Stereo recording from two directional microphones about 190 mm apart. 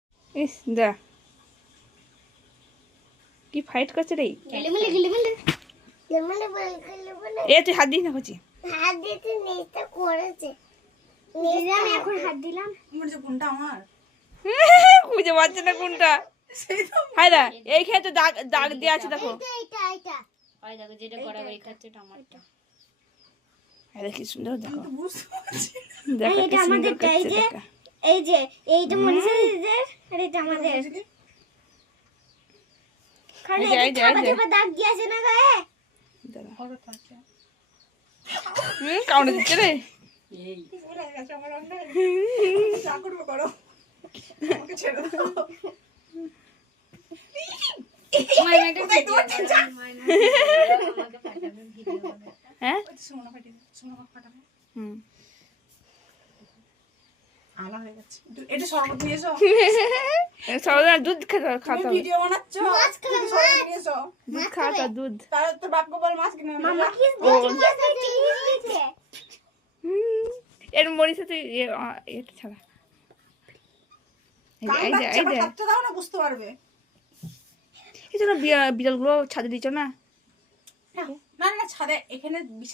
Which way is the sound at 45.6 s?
65° right (ahead or behind).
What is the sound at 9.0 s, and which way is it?
Child singing, 25° left (ahead or behind).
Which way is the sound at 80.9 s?
30° right (ahead or behind).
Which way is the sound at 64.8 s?
Centre (ahead or behind).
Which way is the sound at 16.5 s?
50° right (ahead or behind).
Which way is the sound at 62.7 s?
40° left (ahead or behind).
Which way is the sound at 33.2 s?
70° right (ahead or behind).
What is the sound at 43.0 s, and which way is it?
Speech, 40° right (ahead or behind).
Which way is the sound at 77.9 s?
Centre (ahead or behind).